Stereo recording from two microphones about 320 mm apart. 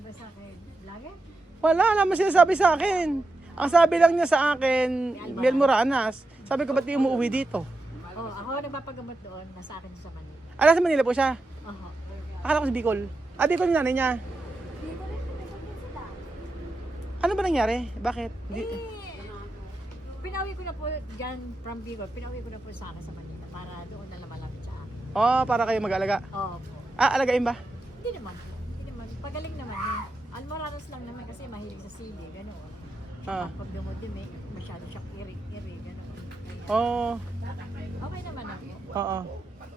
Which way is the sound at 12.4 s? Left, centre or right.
Centre.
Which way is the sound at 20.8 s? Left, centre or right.
Left.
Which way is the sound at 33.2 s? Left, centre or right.
Centre.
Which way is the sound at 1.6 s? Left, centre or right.
Centre.